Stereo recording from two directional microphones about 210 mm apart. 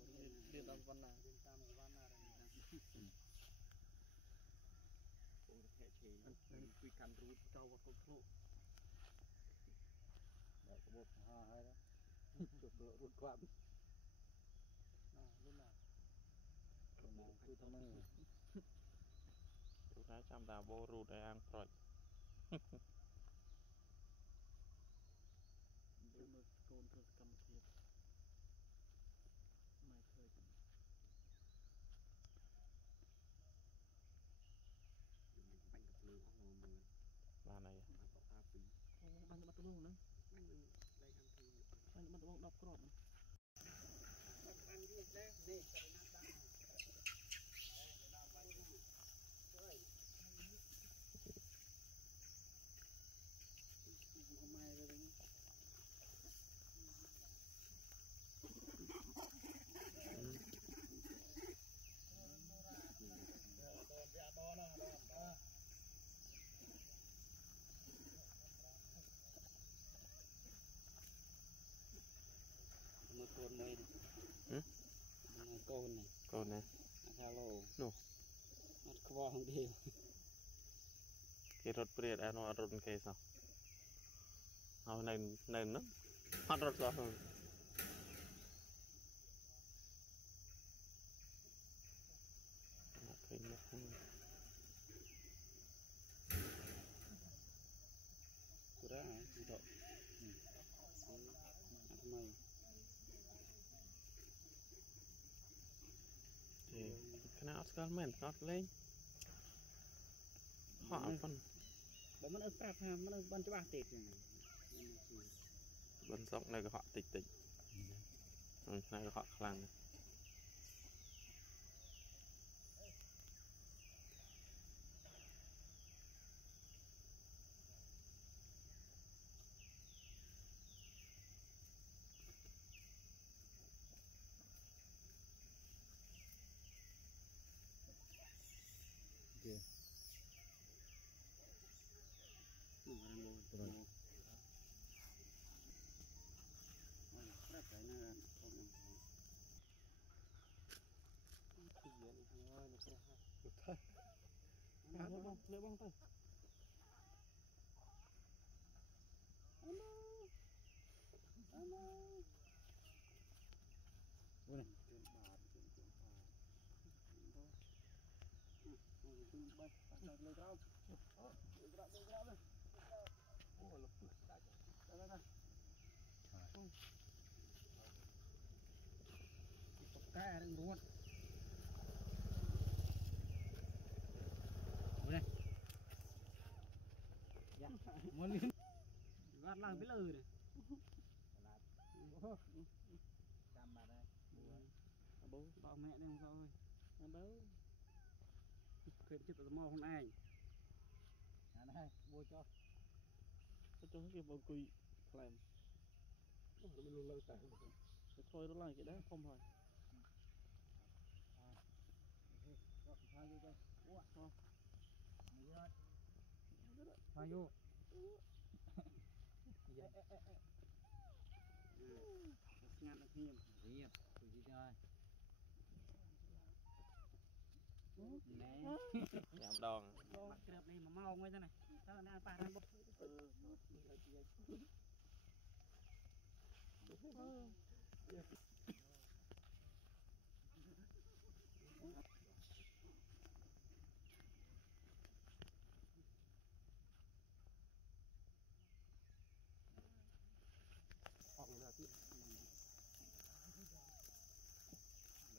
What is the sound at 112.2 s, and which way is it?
Speech, 40° right (ahead or behind).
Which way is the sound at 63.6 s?
30° right (ahead or behind).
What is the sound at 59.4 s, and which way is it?
Dog, 45° right (ahead or behind).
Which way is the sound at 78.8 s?
30° right (ahead or behind).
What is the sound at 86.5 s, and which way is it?
Speech, centre (ahead or behind).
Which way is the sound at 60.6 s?
50° right (ahead or behind).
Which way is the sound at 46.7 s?
45° right (ahead or behind).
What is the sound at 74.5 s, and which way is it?
Speech, 5° right (ahead or behind).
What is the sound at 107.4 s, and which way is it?
Cricket, centre (ahead or behind).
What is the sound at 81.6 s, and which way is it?
Speech, 10° left (ahead or behind).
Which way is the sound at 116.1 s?
Centre (ahead or behind).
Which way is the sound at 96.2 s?
55° right (ahead or behind).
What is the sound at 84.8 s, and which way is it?
Cricket, 5° right (ahead or behind).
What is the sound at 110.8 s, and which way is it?
Speech, centre (ahead or behind).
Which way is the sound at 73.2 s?
40° right (ahead or behind).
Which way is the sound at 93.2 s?
Centre (ahead or behind).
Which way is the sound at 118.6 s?
10° left (ahead or behind).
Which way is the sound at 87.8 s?
55° right (ahead or behind).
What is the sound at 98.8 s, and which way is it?
Cricket, 35° right (ahead or behind).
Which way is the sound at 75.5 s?
30° right (ahead or behind).